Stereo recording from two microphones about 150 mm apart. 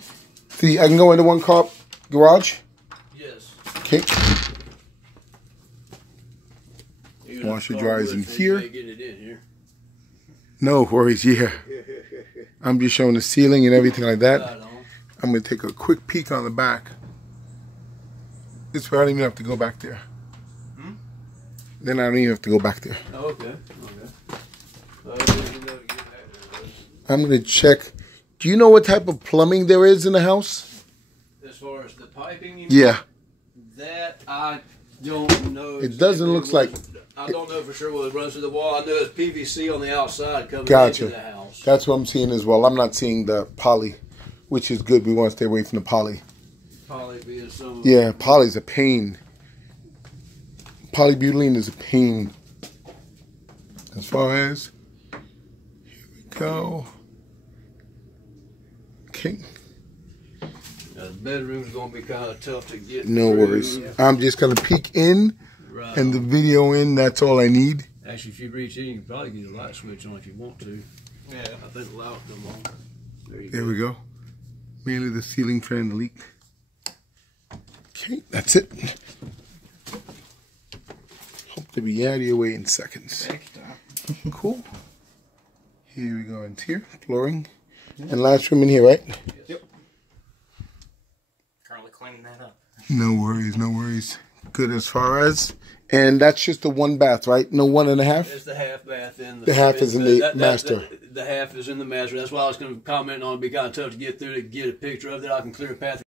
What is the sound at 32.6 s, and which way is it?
Speech, 5° left (ahead or behind).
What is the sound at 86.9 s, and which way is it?
A man's voice, 15° left (ahead or behind).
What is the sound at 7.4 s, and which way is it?
Speech, 20° left (ahead or behind).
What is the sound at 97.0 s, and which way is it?
A man's voice, 15° left (ahead or behind).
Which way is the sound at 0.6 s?
15° left (ahead or behind).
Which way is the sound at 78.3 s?
55° left (ahead or behind).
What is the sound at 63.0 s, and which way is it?
Speech, 20° left (ahead or behind).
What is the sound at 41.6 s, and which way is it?
Speech, 35° left (ahead or behind).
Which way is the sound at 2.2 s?
25° left (ahead or behind).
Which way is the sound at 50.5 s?
30° left (ahead or behind).